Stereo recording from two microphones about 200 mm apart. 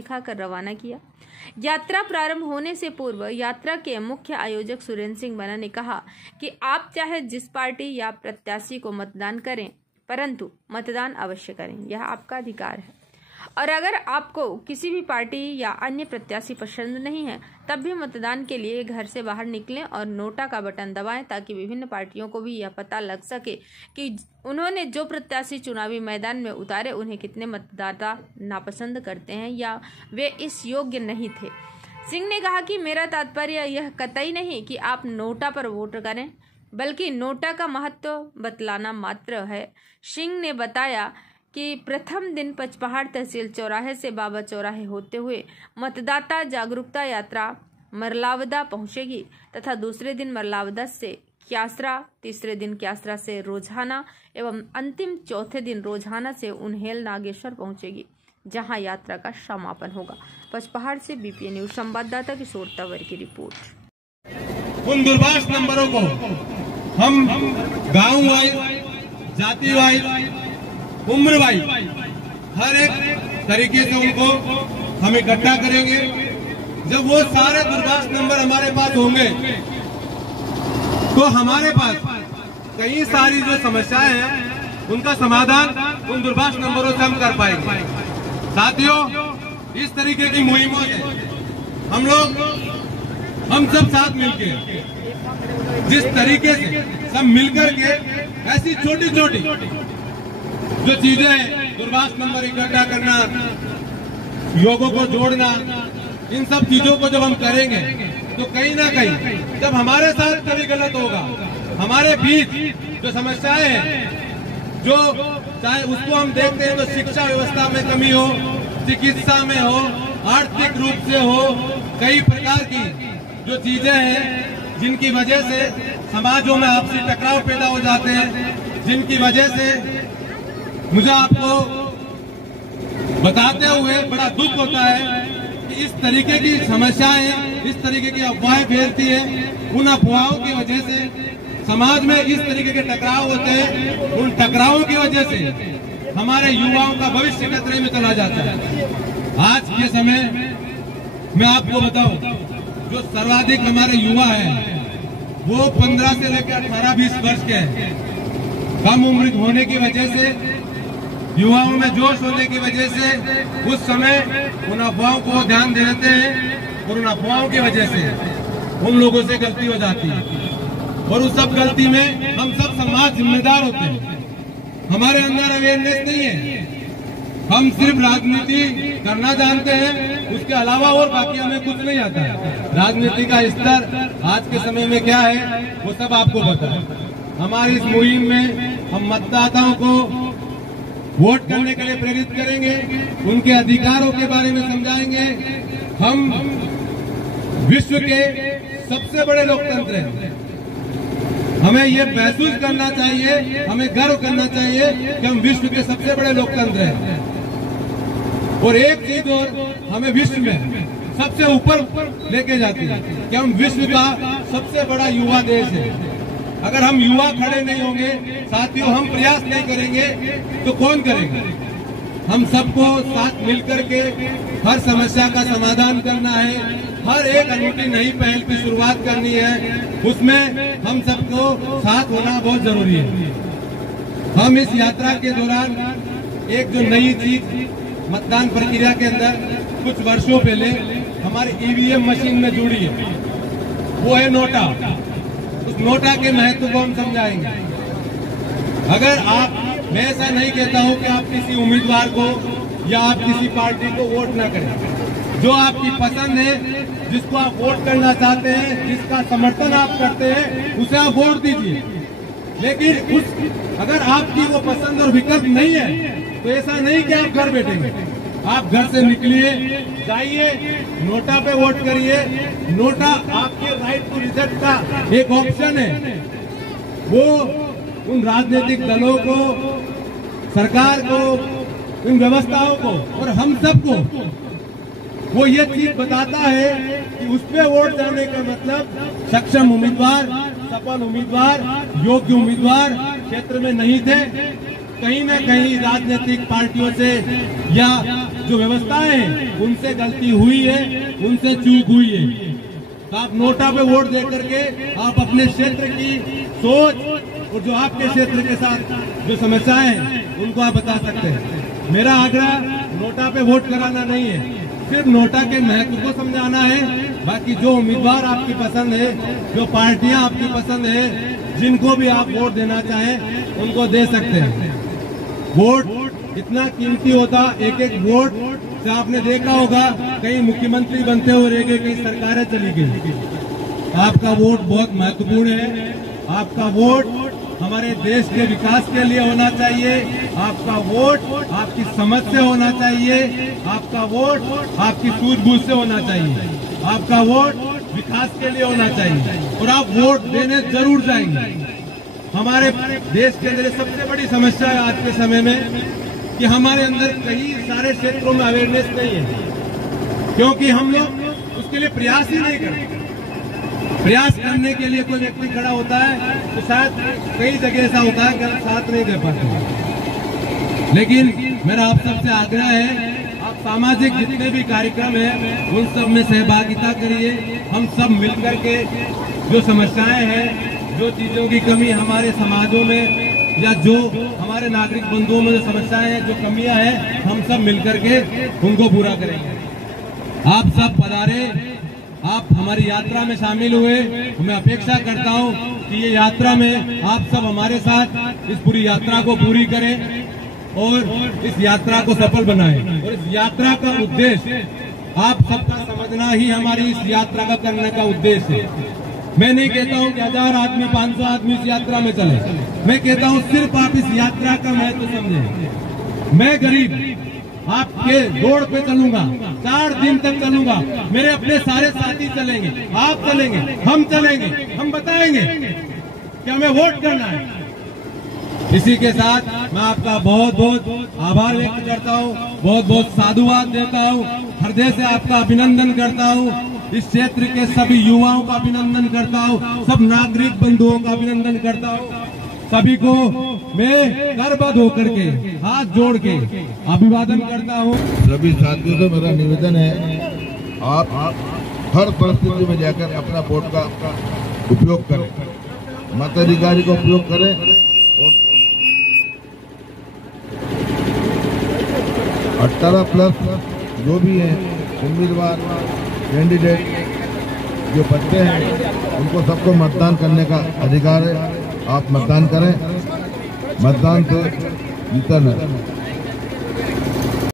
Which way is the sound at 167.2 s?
10° left (ahead or behind).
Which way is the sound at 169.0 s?
15° left (ahead or behind).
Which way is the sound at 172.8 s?
35° left (ahead or behind).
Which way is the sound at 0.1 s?
5° right (ahead or behind).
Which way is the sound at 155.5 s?
35° left (ahead or behind).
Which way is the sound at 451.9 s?
10° left (ahead or behind).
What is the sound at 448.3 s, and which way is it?
Speech, 40° left (ahead or behind).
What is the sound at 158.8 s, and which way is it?
A man's voice, 40° left (ahead or behind).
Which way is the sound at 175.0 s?
40° left (ahead or behind).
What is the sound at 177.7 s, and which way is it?
A man's voice, 35° left (ahead or behind).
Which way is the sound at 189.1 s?
25° left (ahead or behind).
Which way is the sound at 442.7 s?
30° left (ahead or behind).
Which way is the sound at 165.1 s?
10° left (ahead or behind).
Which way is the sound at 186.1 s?
70° right (ahead or behind).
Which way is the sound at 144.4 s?
30° left (ahead or behind).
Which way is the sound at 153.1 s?
35° left (ahead or behind).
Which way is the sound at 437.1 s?
30° left (ahead or behind).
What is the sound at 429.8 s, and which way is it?
Speech, 30° left (ahead or behind).